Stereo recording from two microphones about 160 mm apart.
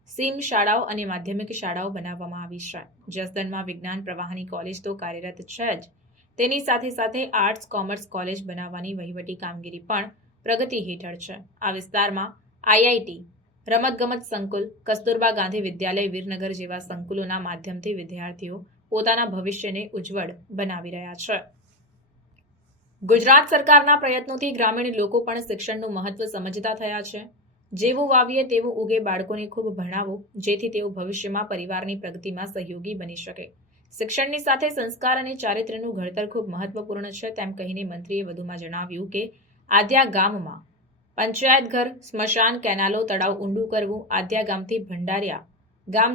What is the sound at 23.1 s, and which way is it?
A woman's voice, 50° right (ahead or behind).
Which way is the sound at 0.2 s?
50° right (ahead or behind).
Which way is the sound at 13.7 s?
50° right (ahead or behind).